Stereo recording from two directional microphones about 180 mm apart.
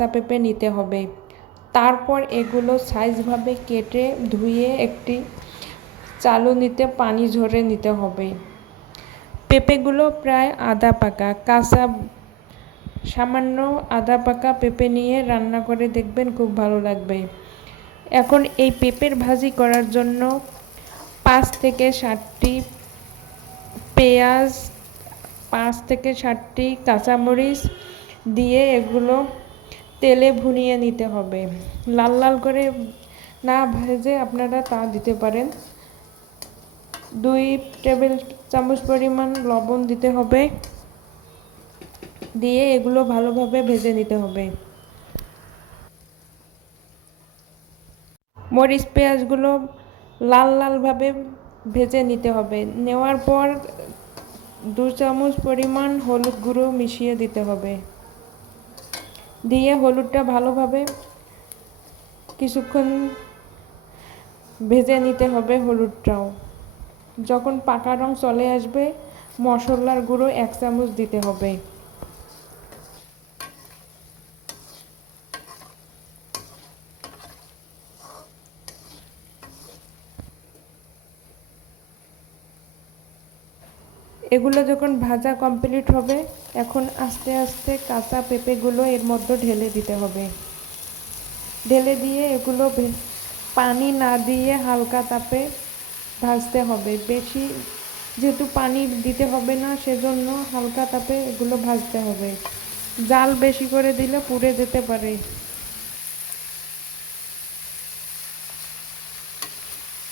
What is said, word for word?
পেঁপে নিতে হবে। তারপর এগুলো সাইজভাবে কেটে ধুয়ে একটি চালনিতে পানি ঝরিয়ে নিতে হবে। পেঁপেগুলো প্রায় আধা পাকা, কাঁচা সামান্য আধা পাকা পেঁপে নিয়ে রান্না করে দেখবেন, খুব ভালো লাগবে। এখন এই পেঁপের ভাজি করার জন্য পাঁচ থেকে ষাটটি পেঁয়াজ, পাঁচ থেকে ষাটটি কাঁচামরিচ দিয়ে এগুলো তেলে ভুনিয়ে নিতে হবে। লাল লাল করে না ভেজে আপনারা তা দিতে পারেন। দুই টেবিল চামচ পরিমাণ লবণ দিতে হবে, দিয়ে এগুলো ভালোভাবে ভেজে নিতে হবে। মরিচ পেঁয়াজগুলো লাল লালভাবে ভেজে নিতে হবে। নেওয়ার পর দু চামচ পরিমাণ হলুদ গুঁড়ো মিশিয়ে দিতে হবে, দিয়ে হলুদটা ভালোভাবে কিছুক্ষণ ভেজে নিতে হবে। হলুদটাও যখন পাকা রং চলে আসবে, মশলার গুঁড়ো এক চামচ দিতে হবে। এগুলো যখন ভাজা কমপ্লিট হবে, এখন আস্তে আস্তে কাঁচা পেঁপেগুলো এর মধ্যে ঢেলে দিতে হবে। ঢেলে দিয়ে এগুলো পানি না দিয়ে হালকা তাপে ভাজতে হবে। বেশি যেহেতু পানি দিতে হবে না, সেজন্য হালকা তাপে এগুলো ভাজতে হবে। জাল বেশি করে দিলে পুড়ে যেতে পারে।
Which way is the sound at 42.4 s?
45° right (ahead or behind).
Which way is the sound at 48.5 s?
50° right (ahead or behind).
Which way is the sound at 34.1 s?
40° right (ahead or behind).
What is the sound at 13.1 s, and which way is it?
A woman's voice, 45° right (ahead or behind).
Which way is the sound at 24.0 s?
55° right (ahead or behind).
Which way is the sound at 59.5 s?
45° right (ahead or behind).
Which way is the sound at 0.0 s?
40° right (ahead or behind).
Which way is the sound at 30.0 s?
40° right (ahead or behind).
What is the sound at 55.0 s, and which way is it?
A woman's voice, 45° right (ahead or behind).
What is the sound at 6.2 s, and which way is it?
A woman's voice, 40° right (ahead or behind).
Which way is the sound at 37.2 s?
40° right (ahead or behind).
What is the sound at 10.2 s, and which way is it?
Speech, 55° right (ahead or behind).